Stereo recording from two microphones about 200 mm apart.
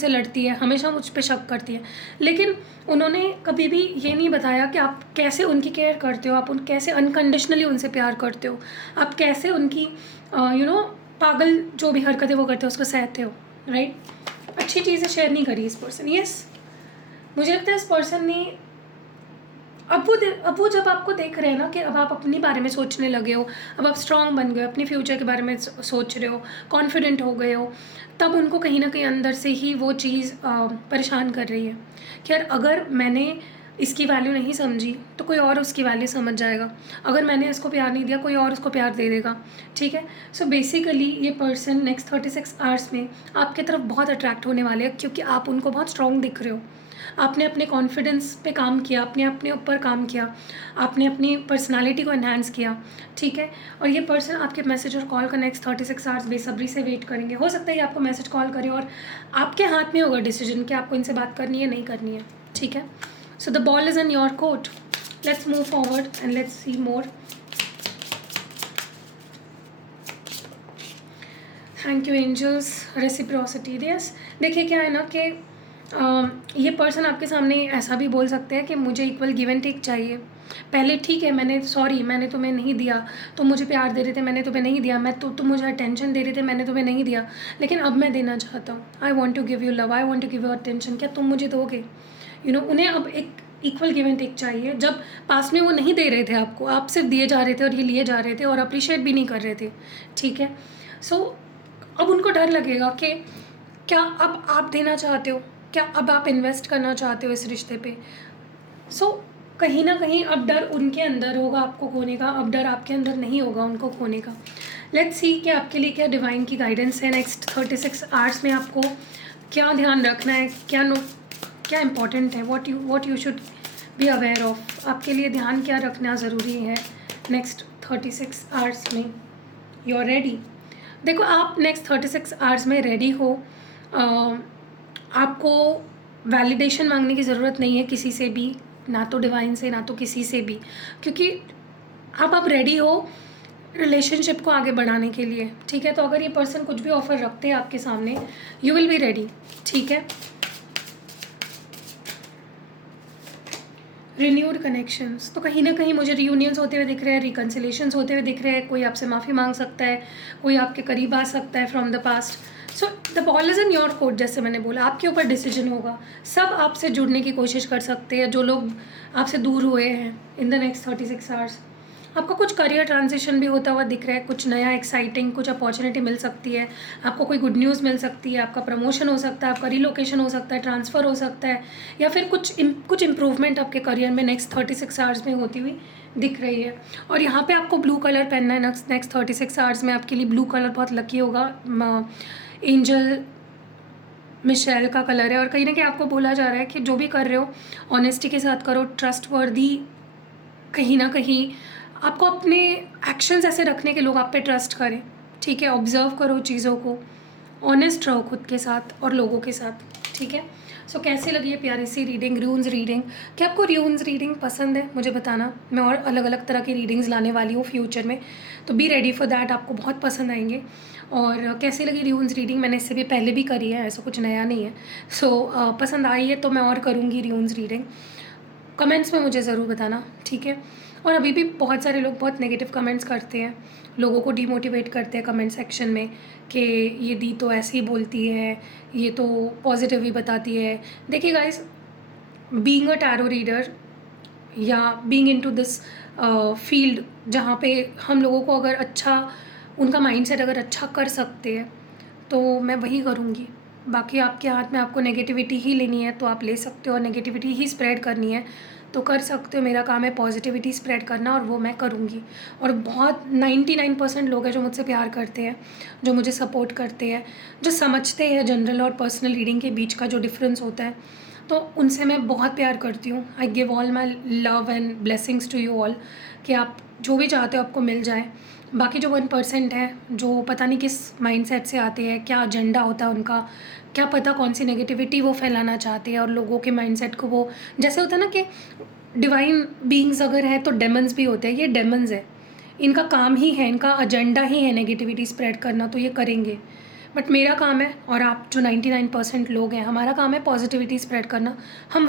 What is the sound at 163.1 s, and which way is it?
A woman's voice, 65° right (ahead or behind).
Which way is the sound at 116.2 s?
65° right (ahead or behind).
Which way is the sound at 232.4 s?
50° right (ahead or behind).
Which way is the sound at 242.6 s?
55° right (ahead or behind).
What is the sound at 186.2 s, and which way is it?
A woman's voice, 60° right (ahead or behind).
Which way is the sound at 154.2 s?
60° right (ahead or behind).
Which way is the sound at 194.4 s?
55° right (ahead or behind).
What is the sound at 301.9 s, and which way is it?
Gasp, 55° right (ahead or behind).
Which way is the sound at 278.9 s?
55° right (ahead or behind).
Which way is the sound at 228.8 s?
50° right (ahead or behind).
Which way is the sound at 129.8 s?
60° right (ahead or behind).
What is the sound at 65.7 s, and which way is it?
A woman's voice, 55° right (ahead or behind).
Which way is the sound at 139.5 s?
60° right (ahead or behind).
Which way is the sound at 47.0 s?
60° right (ahead or behind).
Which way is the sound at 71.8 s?
60° right (ahead or behind).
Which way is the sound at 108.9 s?
65° right (ahead or behind).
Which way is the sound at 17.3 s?
60° right (ahead or behind).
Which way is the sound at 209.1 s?
60° right (ahead or behind).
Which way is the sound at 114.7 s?
60° right (ahead or behind).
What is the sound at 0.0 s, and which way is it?
A woman's voice, 50° right (ahead or behind).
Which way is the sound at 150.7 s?
40° right (ahead or behind).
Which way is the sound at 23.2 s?
60° right (ahead or behind).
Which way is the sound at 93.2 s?
60° right (ahead or behind).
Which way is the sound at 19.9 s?
65° right (ahead or behind).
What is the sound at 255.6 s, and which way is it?
A woman's voice, 50° right (ahead or behind).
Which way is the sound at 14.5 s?
60° right (ahead or behind).